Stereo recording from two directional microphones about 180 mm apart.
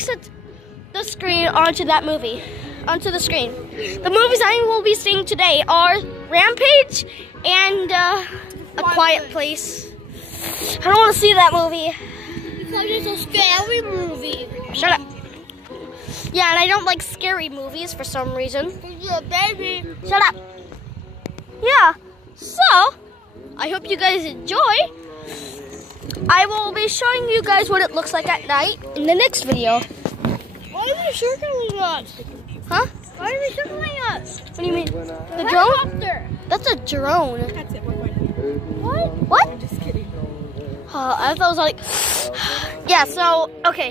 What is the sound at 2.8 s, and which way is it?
A woman's voice, 10° left (ahead or behind).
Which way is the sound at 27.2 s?
25° right (ahead or behind).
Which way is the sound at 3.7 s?
10° right (ahead or behind).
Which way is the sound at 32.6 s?
10° right (ahead or behind).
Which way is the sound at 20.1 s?
10° right (ahead or behind).